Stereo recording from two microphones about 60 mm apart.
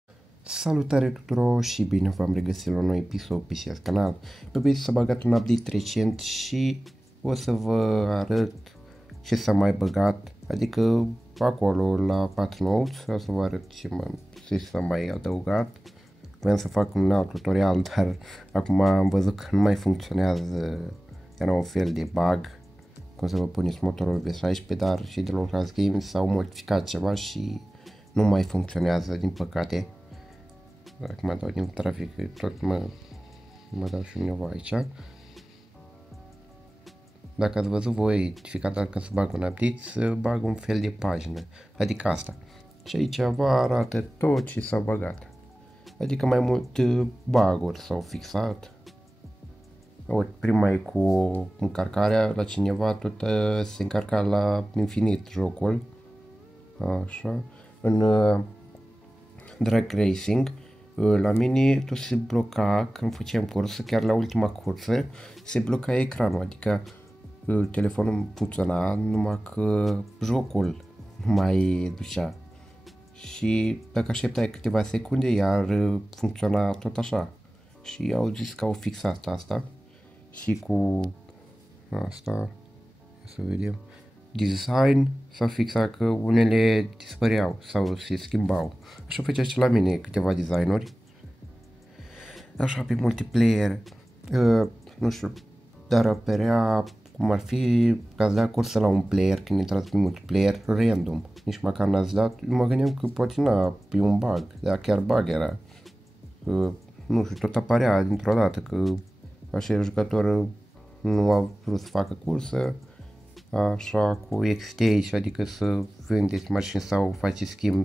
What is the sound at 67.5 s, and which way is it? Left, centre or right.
Speech, left.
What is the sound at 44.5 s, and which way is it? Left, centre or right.
Speech, left.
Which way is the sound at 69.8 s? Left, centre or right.
Centre.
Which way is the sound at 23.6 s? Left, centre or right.
Centre.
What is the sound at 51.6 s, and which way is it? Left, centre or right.
Speech, centre.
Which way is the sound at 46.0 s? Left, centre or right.
Centre.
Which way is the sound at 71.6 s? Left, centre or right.
Centre.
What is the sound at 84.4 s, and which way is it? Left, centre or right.
Speech, centre.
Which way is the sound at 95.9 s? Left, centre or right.
Centre.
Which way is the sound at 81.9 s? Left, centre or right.
Centre.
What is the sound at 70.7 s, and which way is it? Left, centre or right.
Music, centre.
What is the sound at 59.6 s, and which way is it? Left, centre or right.
Speech, centre.